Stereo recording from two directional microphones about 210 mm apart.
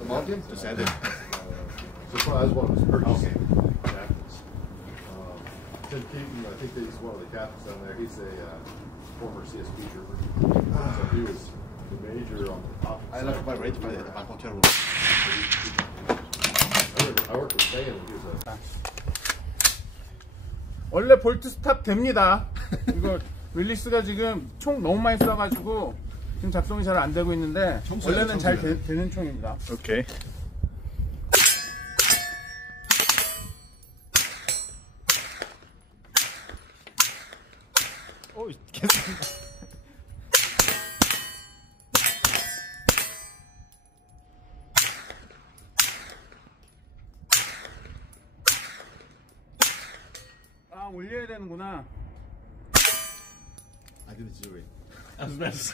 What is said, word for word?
The mountain? Descended. Surprise one was purchased. Okay. Captains. Um, Tim Keaton, I think he's one of the captains down there. He's a uh, former C S P trooper. So he was the major on the top. I left my range by the hotel room. I worked with Stan and he was a. 원래 볼트 스탑 됩니다. 이거 윌리스가 지금 총 너무 많이 쏴가지고 지금 작동이 잘 안 되고 있는데 원래는 잘 되, 되는 총입니다. 오케이. 오, 괜찮다. 아, 올려야 되는구나. I didn't do it. I was about to say.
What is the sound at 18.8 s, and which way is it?
Typewriter, 10° left (ahead or behind).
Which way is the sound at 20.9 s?
15° left (ahead or behind).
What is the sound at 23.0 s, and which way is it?
Speech, 15° left (ahead or behind).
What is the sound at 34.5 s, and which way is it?
Clang, 50° right (ahead or behind).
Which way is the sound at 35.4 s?
55° right (ahead or behind).